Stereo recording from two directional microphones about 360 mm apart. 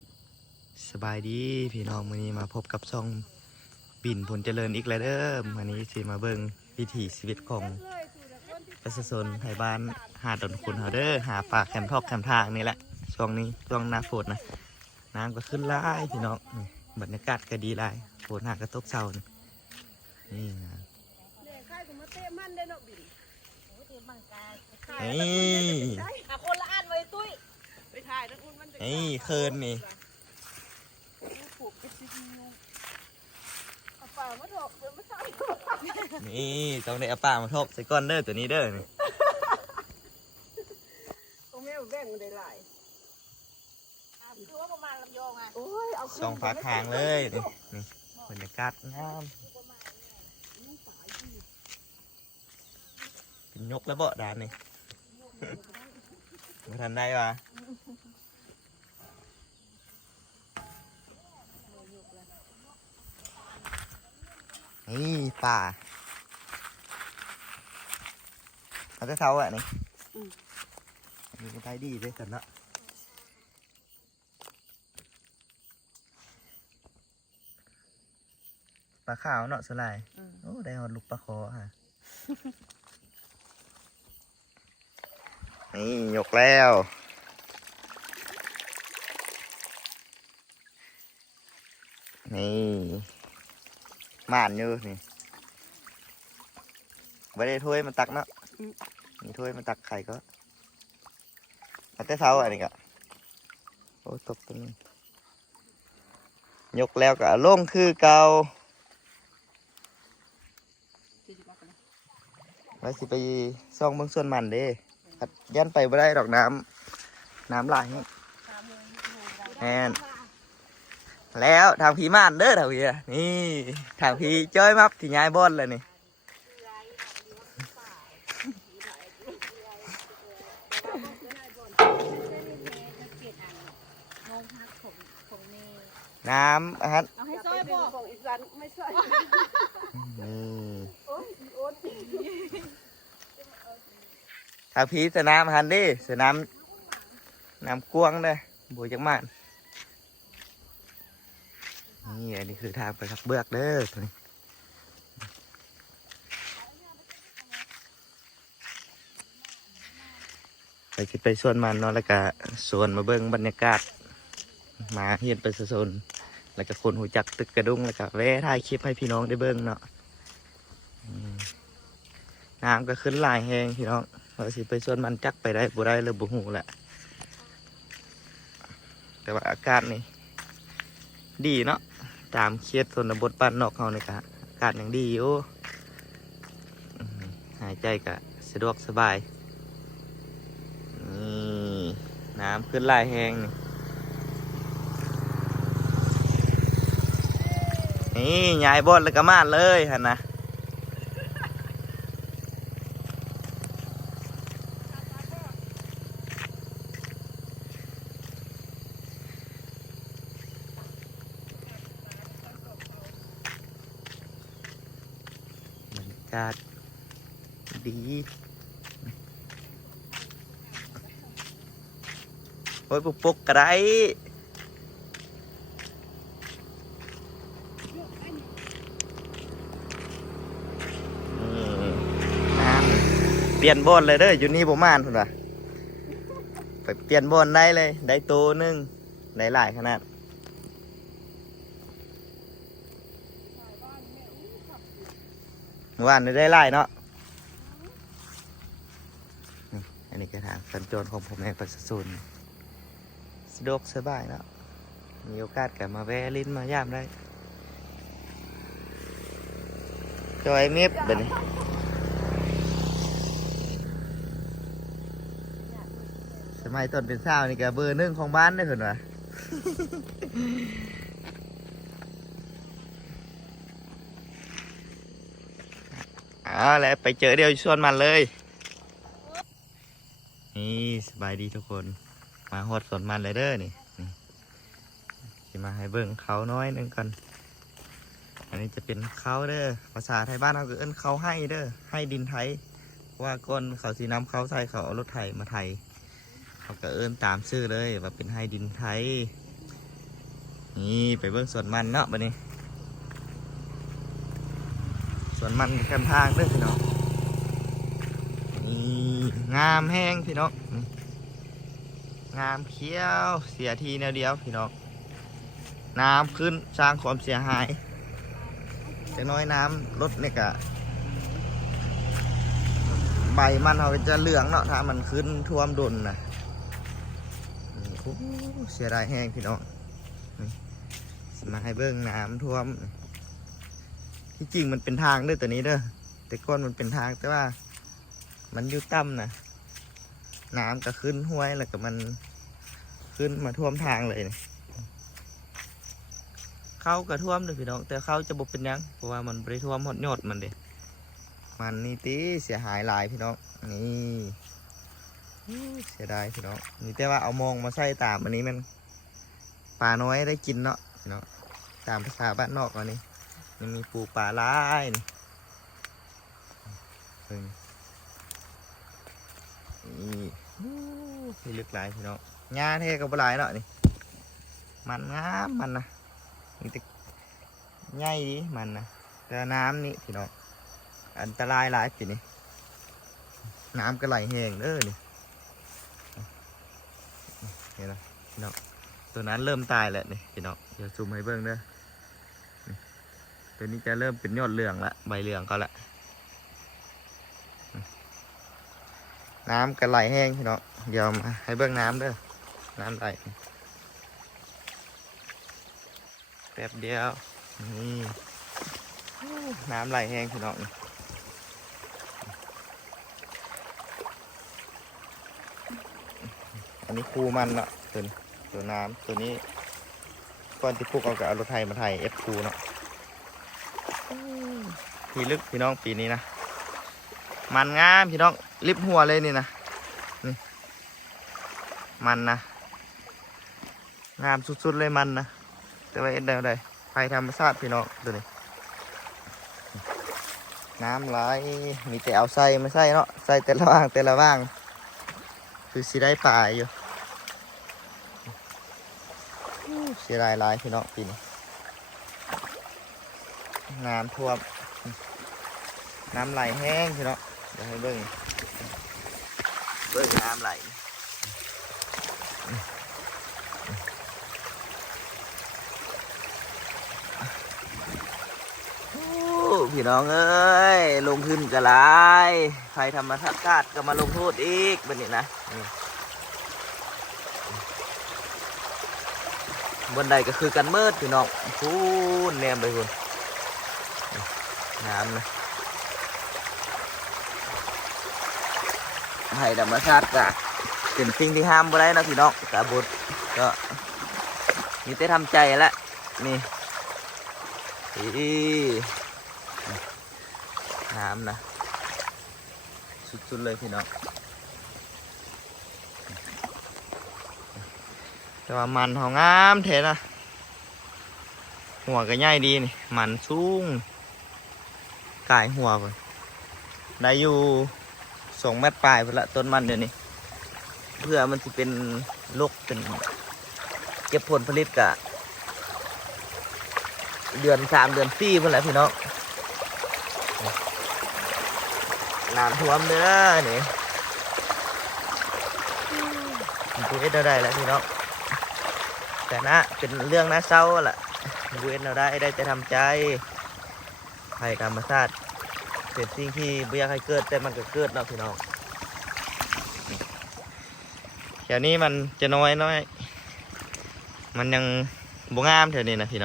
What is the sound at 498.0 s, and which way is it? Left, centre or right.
Speech, centre.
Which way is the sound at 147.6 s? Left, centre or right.
Centre.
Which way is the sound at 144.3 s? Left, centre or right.
Centre.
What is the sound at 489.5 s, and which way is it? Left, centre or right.
Speech, centre.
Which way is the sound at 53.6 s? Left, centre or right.
Centre.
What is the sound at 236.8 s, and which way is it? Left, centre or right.
Speech, centre.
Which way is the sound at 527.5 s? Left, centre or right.
Centre.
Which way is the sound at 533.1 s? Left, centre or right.
Centre.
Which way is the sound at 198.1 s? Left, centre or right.
Centre.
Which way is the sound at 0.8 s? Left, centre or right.
Centre.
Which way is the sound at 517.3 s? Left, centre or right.
Left.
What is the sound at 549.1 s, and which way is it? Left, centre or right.
Rowboat, centre.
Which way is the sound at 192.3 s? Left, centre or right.
Centre.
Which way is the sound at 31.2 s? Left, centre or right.
Left.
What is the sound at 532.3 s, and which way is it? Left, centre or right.
Speech, centre.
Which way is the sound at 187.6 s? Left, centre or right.
Centre.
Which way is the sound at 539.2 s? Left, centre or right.
Centre.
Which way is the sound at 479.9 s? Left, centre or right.
Centre.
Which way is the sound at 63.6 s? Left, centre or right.
Centre.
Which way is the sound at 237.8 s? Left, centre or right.
Left.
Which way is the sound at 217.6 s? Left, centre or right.
Centre.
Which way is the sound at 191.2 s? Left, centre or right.
Centre.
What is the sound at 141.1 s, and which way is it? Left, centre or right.
Snake, centre.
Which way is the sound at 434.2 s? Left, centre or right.
Centre.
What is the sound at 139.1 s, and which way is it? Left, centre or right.
Snicker, right.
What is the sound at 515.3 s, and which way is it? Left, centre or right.
Speech, centre.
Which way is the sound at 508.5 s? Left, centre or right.
Centre.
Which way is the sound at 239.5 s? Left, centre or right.
Centre.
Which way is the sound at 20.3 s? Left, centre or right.
Centre.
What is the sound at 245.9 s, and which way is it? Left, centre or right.
Speech, centre.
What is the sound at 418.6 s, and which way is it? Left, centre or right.
Speech, centre.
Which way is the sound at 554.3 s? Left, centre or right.
Centre.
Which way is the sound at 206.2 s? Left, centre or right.
Centre.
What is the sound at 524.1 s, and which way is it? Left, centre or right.
Speech, centre.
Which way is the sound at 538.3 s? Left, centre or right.
Centre.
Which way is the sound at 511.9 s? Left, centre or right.
Centre.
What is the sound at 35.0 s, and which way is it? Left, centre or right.
Speech, centre.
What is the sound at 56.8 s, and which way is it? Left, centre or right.
Speech, centre.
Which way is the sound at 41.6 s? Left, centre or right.
Centre.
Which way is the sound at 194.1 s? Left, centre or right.
Centre.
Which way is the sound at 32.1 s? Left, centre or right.
Centre.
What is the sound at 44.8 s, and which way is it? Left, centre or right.
Snake, centre.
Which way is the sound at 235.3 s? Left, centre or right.
Right.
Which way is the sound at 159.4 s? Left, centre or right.
Centre.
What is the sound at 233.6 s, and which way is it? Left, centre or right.
Speech, centre.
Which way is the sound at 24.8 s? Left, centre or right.
Centre.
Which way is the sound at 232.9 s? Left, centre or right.
Right.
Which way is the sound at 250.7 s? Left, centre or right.
Centre.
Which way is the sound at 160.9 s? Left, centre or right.
Centre.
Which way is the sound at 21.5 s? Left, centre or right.
Centre.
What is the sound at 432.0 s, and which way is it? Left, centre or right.
Speech, centre.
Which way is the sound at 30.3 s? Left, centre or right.
Centre.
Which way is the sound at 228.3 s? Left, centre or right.
Centre.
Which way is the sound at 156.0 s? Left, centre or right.
Centre.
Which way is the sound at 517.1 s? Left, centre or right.
Centre.